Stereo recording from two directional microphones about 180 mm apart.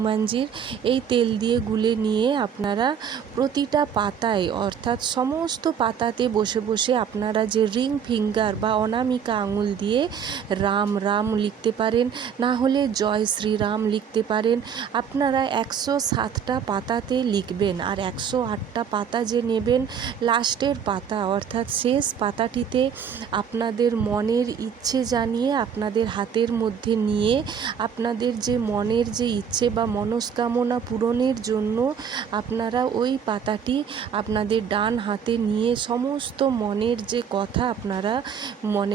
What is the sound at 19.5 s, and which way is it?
Speech, 25° right (ahead or behind).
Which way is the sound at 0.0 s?
30° right (ahead or behind).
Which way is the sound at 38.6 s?
15° right (ahead or behind).